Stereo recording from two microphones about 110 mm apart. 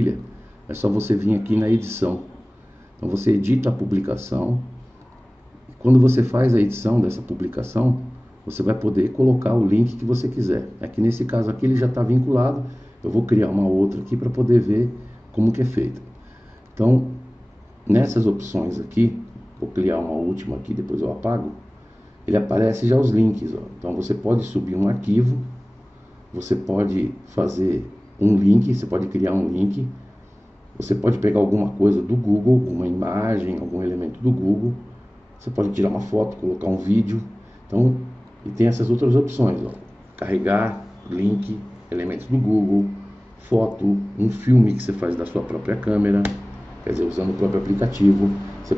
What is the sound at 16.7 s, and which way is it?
Speech, 20° right (ahead or behind).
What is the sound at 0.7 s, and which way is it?
Speech, 25° right (ahead or behind).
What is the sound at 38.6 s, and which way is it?
Speech, 25° right (ahead or behind).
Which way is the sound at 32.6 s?
20° right (ahead or behind).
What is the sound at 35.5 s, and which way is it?
Speech, 30° right (ahead or behind).